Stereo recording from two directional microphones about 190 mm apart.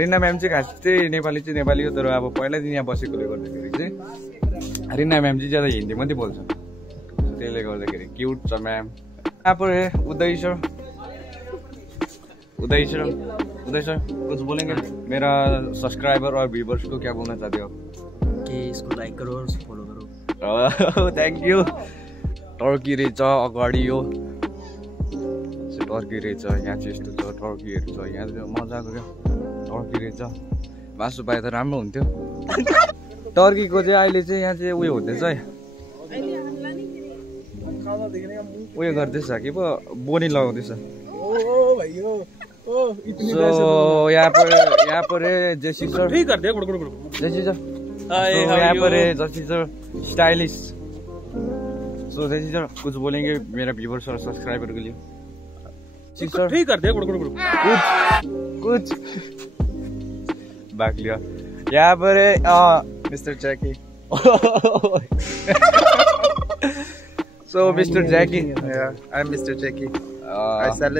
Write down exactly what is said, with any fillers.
Rina ma'am चाहिँ खास चाहिँ नेपाली चाहिँ नेपाली हो, तर अब पहिल्यैदेखि यहाँ बसेकोले गर्दाखेरि चाहिँ रिना म्याम चाहिँ ज्यादा हिन्दी मात्रै बोल्छ, त्यसले गर्दाखेरि क्युट छ म्याम। यहाँ पर उदय सर, उदय सर उदय सर कुछ बोलेंगे? मेरा सब्सक्राइबर और व्यूवर्स को क्या बोलना चाहते हो? कि इसको लाइक करो और फॉलो करो। Thank you. टर्की रहेछ अगाडि, यो टर्की रहेछ, यहाँ चाहिँ यस्तो छ, टर्कीहरू छ यहाँ, मजाको क्या टर्की रहेछ। मासु पाए त राम्रो हुन्थ्यो। टर्कीको चाहिँ अहिले चाहिँ यहाँ चाहिँ उयो हुँदैछ है, उयो गर्दैछ कि पो बोनी लगाउँदैछ। सो यहाँ पर यहाँ पर जेसी सर, जेसी सर यहाँ पर जेसी सर स्टाइलिश। सो जेसी सर कुछ बोलेंगे मेरा व्यूवर्स और सब्सक्राइबर के लिए? सर ठीक कर दे कुछ कुछ बाक लिया। यहाँ पर mister Jackie. So Mister Jackie, yeah, I'm Mister Jackie. Uh, I sell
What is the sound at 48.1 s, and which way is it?
Speech, 10° right (ahead or behind).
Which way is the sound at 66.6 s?
10° right (ahead or behind).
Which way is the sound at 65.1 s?
Centre (ahead or behind).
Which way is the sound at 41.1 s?
55° right (ahead or behind).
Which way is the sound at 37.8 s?
50° right (ahead or behind).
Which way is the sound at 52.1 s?
15° left (ahead or behind).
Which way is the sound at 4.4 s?
Centre (ahead or behind).